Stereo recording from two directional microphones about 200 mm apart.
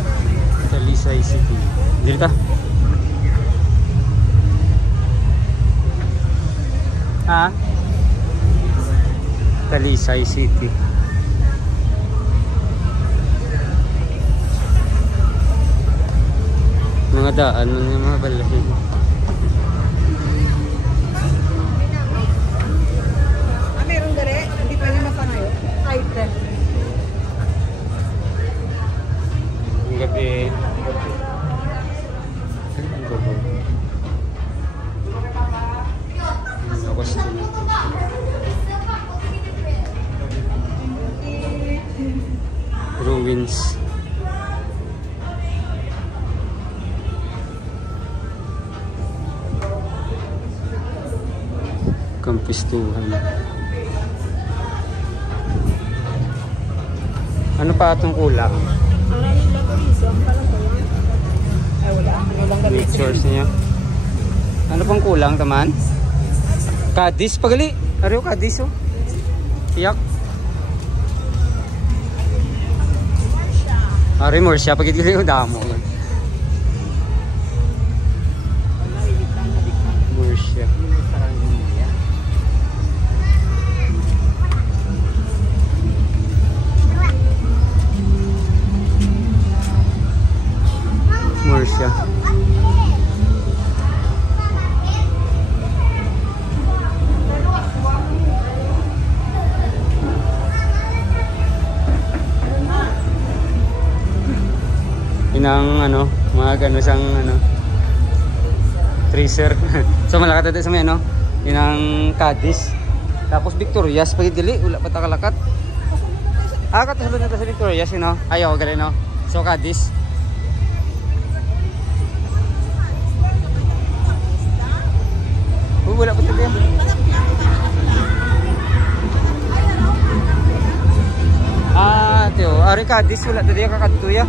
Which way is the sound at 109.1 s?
20° left (ahead or behind).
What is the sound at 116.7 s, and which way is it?
A man's voice, 15° left (ahead or behind).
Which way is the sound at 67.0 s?
5° right (ahead or behind).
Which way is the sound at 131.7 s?
35° left (ahead or behind).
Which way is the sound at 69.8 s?
20° left (ahead or behind).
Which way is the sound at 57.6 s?
20° left (ahead or behind).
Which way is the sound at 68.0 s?
10° left (ahead or behind).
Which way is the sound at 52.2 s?
20° left (ahead or behind).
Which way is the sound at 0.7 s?
20° left (ahead or behind).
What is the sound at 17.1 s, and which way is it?
Speech, 25° left (ahead or behind).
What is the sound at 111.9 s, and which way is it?
Speech, 5° left (ahead or behind).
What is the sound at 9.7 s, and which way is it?
Speech, 15° left (ahead or behind).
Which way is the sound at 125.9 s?
20° left (ahead or behind).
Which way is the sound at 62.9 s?
5° left (ahead or behind).